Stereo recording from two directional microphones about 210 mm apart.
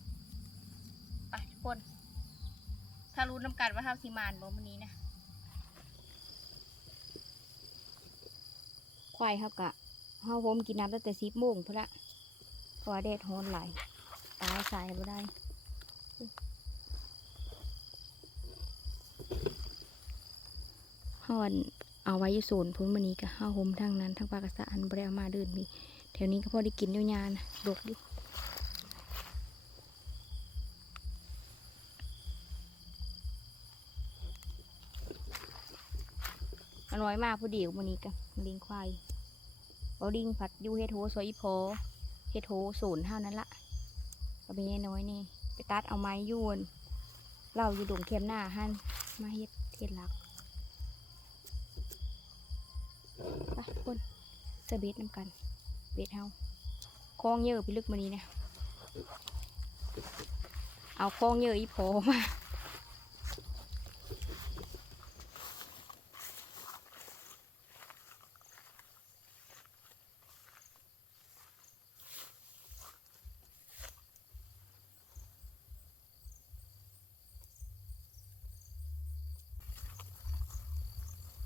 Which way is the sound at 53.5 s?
20° right (ahead or behind).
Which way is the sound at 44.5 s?
Centre (ahead or behind).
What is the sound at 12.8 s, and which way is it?
Speech, 10° right (ahead or behind).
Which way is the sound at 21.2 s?
10° left (ahead or behind).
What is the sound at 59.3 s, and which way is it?
Wild animals, 25° right (ahead or behind).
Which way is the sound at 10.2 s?
25° right (ahead or behind).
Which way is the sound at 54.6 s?
5° right (ahead or behind).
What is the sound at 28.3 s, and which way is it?
Music, 15° left (ahead or behind).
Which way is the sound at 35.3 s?
5° right (ahead or behind).